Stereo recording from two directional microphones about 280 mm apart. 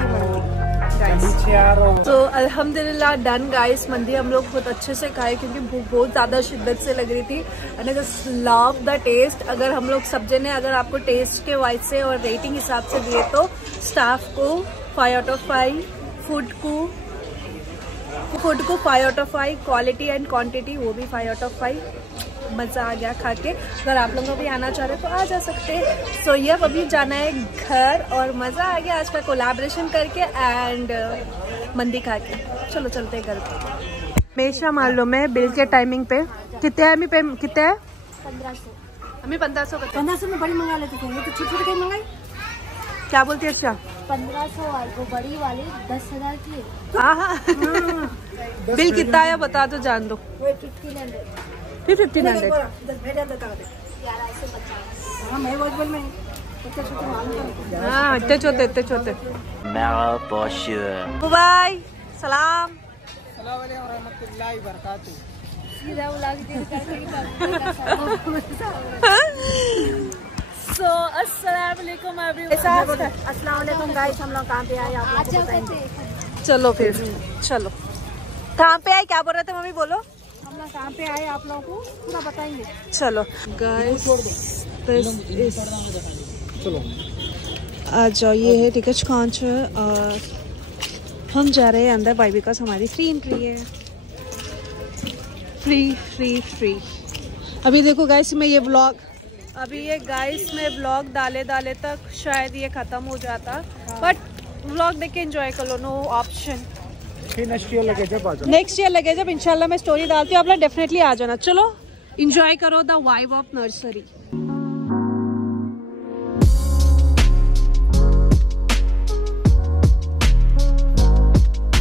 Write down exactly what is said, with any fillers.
तो अल्हम्दुलिल्लाह done guys, मंदी हम लोग बहुत अच्छे से खाए क्योंकि भूख बहुत ज़्यादा शिद्दत से लग रही थी। And I just love the test. अगर हम लोग सब जने अगर आपको टेस्ट के वाइज से और रेटिंग हिसाब से दिए तो स्टाफ को five out of five, food को फूड को five out of five, quality and quantity वो भी फाइव आउट ऑफ फाइव। मज़ा आ गया खा के। अगर आप लोगों को भी आना चाह रहे तो आ जा सकते हैं। सो ये अभी जाना है घर और मज़ा आ गया आज का कोलैबोरेशन करके एंड मंदी खा के। चलो चलते हैं घर पे। हमेशा मान लो मैं बिल के टाइमिंग पे कितने है, पे कितने है? पंद्रह सौ हमें पंद्रह सौ पंद्रह सौ में बड़ी मंगा लेते थे तो छोटी छोटी मंगाई। क्या बोलती है? अच्छा पंद्रह सौ वो बड़ी वाली दस हजार की। हाँ बिल कितना है बता दो, जान दो। फिफ्टीन हंड्रेड फिर फिफ्टीन हंड्रेड हाँ इतने छोटे इतने छोटे। बाय सलाम सो अस्सलाम वालेकुम अस्सलाम वालेकुम गाइस। हम लोग कहाँ पे आए आप लोग? चलो फिर चलो कहाँ पे आए? क्या बोल रहे थे मम्मी? बोलो हम लोग कहाँ पे आए आप लोगों को पूरा बताएंगे। चलो गाइस चलो आ जाओ, ये है टिकट कांच और हम जा रहे हैं अंदर बाई बिकॉज हमारी फ्री एंट्री है। फ्री फ्री फ्री अभी देखो गाइस मैं ये व्लॉग अभी ये गाइस में व्लॉग डाले डाले तक शायद ये ख़त्म हो जाता, बट व्लॉग देख के एंजॉय कर लो, नो ऑप्शन। नेक्स्ट ईयर लगे जब आ जाओ नेक्स्ट ईयर लगे जब इंशाल्लाह मैं स्टोरी डालती हूँ, आप लोग डेफिनेटली आ जाना। चलो एंजॉय करो द वाइब ऑफ नर्सरी।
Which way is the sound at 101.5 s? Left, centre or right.
Centre.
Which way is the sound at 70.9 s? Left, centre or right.
Centre.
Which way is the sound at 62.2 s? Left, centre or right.
Centre.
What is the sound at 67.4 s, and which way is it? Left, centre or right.
A woman's voice, centre.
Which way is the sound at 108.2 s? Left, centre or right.
Centre.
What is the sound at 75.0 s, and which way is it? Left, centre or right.
Speech, left.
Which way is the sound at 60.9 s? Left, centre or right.
Centre.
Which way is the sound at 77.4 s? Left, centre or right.
Centre.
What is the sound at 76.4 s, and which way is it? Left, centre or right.
Speech, centre.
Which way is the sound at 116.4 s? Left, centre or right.
Centre.